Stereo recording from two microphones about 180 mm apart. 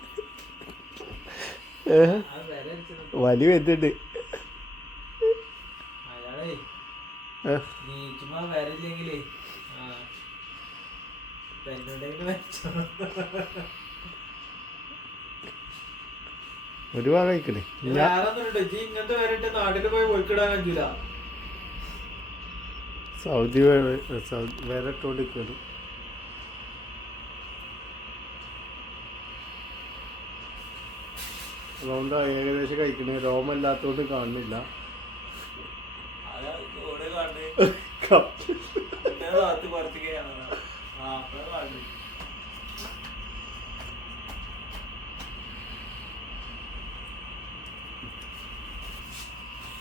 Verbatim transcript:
വലി വരുന്നുണ്ട്. നീ ചുമ്മാ വരില്ലെങ്കിലേ ഒരു ഭാഗം ഇങ്ങനത്തെ വരട്ടെ നാട്ടില് പോയി പോയിക്കിടാൻ പറ്റൂല. Saudi Saudi വരട്ടോണ്ടിരിക്കുന്നു. അതുകൊണ്ട് ഏകദേശം കഴിക്കണേ. രോമല്ലാത്തോണ്ട് കാണുന്നില്ല.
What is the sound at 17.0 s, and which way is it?
Speech, 5° left (ahead or behind).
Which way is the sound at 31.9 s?
30° right (ahead or behind).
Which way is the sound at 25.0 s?
20° right (ahead or behind).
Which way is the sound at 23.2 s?
5° left (ahead or behind).